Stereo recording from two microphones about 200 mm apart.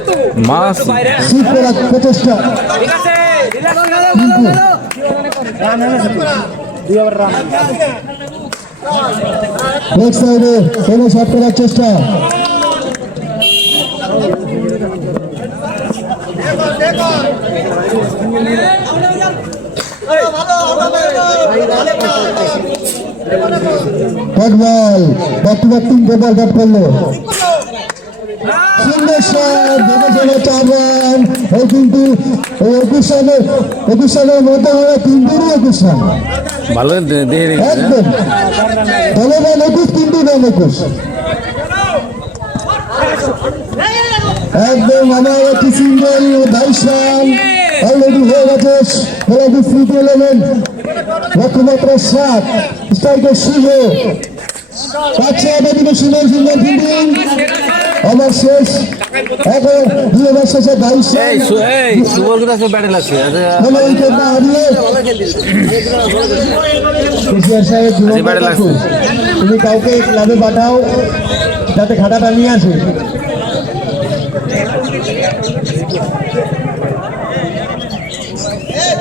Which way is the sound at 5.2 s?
50° right (ahead or behind).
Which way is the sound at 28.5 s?
55° right (ahead or behind).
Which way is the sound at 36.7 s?
15° right (ahead or behind).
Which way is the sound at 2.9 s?
55° right (ahead or behind).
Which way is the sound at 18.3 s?
55° right (ahead or behind).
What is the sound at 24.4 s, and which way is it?
Speech, 20° left (ahead or behind).